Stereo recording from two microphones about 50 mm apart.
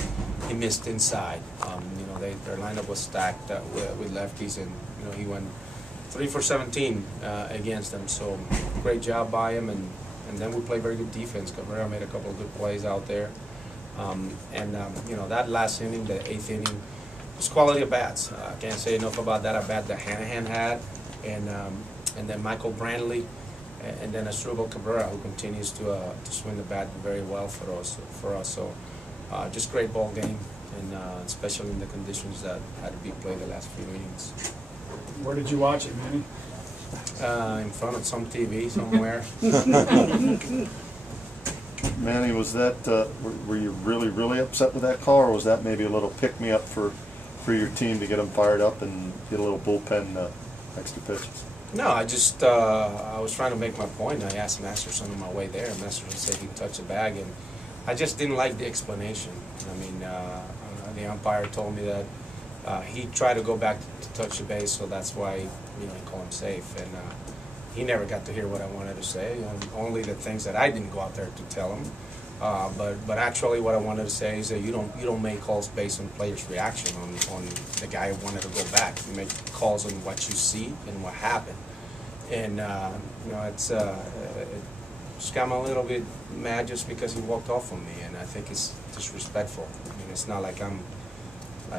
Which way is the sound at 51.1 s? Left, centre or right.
Left.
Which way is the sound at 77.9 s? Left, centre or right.
Centre.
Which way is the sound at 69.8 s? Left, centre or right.
Centre.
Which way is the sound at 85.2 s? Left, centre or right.
Centre.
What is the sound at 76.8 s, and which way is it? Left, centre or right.
Speech, centre.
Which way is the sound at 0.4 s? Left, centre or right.
Centre.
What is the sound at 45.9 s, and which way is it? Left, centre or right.
Speech, left.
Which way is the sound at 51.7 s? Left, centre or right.
Centre.